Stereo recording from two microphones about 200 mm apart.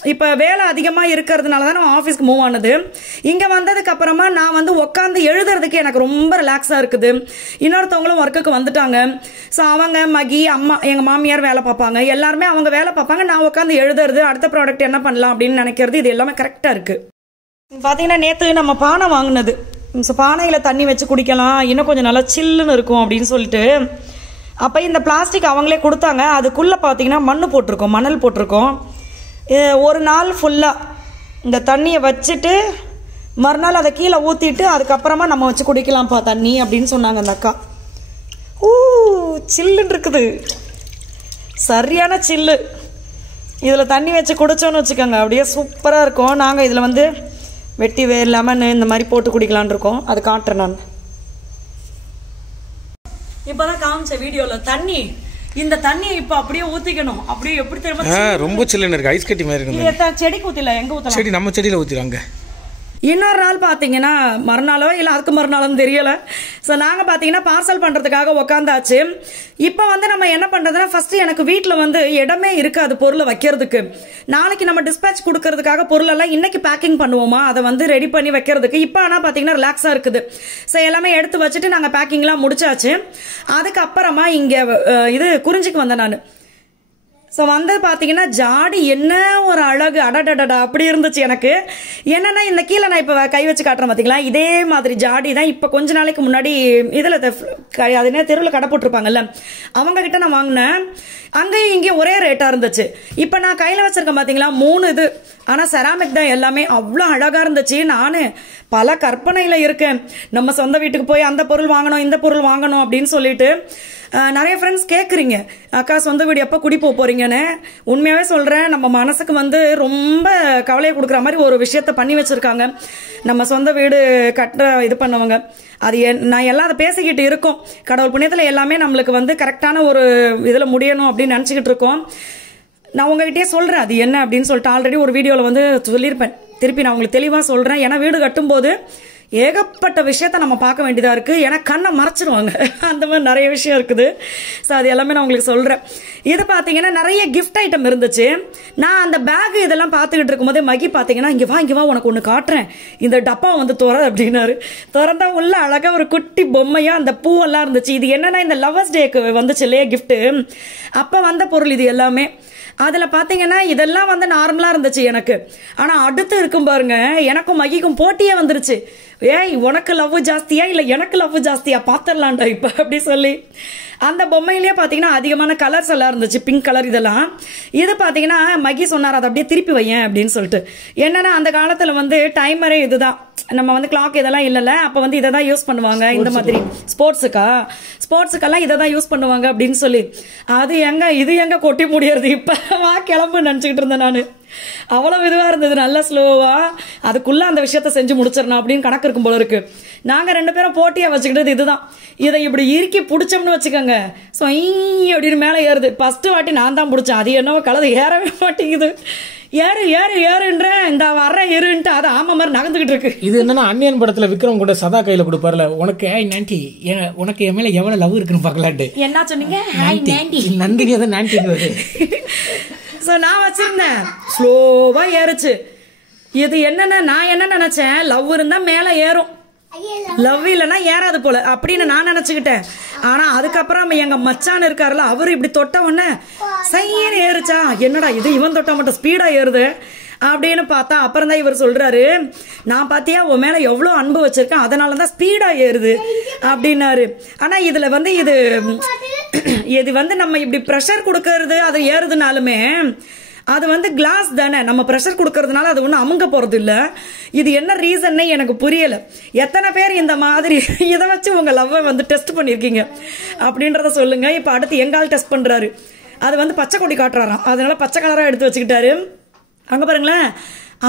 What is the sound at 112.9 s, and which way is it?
Speech, 45° right (ahead or behind).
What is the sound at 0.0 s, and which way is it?
Speech, 45° right (ahead or behind).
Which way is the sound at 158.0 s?
45° right (ahead or behind).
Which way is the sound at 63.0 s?
55° right (ahead or behind).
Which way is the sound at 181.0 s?
45° right (ahead or behind).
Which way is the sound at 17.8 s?
Centre (ahead or behind).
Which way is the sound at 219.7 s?
50° right (ahead or behind).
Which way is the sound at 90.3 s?
50° right (ahead or behind).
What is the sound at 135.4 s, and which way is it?
A woman's voice, 55° right (ahead or behind).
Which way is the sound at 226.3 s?
60° right (ahead or behind).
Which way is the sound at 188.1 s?
45° right (ahead or behind).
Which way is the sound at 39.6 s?
10° right (ahead or behind).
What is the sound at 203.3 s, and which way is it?
Speech, 35° right (ahead or behind).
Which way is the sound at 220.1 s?
55° right (ahead or behind).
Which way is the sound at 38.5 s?
15° right (ahead or behind).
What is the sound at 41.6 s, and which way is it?
A woman's voice, 10° right (ahead or behind).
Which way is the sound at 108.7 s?
35° right (ahead or behind).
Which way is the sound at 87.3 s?
40° right (ahead or behind).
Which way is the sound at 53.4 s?
5° right (ahead or behind).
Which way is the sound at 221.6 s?
55° right (ahead or behind).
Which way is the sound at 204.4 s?
45° right (ahead or behind).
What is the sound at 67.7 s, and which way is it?
A woman's voice, 50° right (ahead or behind).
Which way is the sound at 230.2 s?
55° right (ahead or behind).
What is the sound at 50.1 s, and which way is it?
Speech, 20° right (ahead or behind).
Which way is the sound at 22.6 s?
Centre (ahead or behind).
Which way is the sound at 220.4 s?
10° right (ahead or behind).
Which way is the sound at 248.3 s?
55° right (ahead or behind).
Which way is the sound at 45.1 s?
10° right (ahead or behind).